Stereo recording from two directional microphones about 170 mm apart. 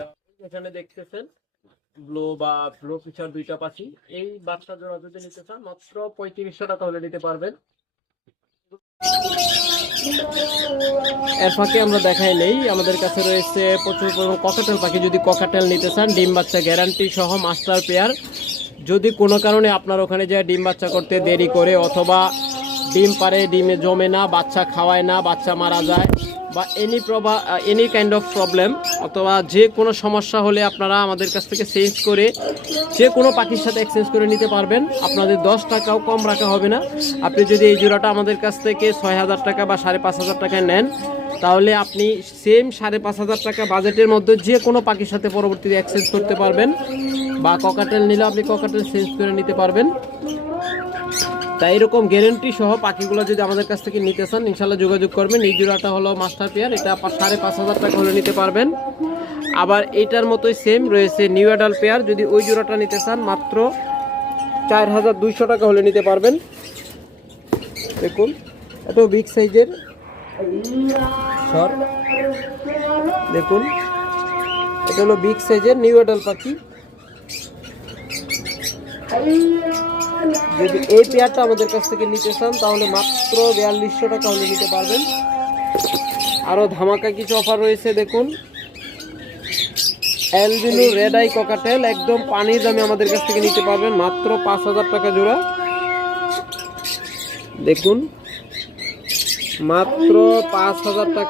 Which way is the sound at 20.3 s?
15° left (ahead or behind).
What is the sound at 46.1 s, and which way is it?
Speech, 35° left (ahead or behind).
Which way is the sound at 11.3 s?
25° left (ahead or behind).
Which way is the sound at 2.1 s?
50° left (ahead or behind).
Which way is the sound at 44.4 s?
15° left (ahead or behind).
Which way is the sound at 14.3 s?
20° left (ahead or behind).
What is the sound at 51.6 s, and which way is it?
Speech, 35° left (ahead or behind).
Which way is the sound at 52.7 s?
15° left (ahead or behind).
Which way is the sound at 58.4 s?
10° left (ahead or behind).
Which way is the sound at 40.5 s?
15° left (ahead or behind).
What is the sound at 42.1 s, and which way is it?
Speech, centre (ahead or behind).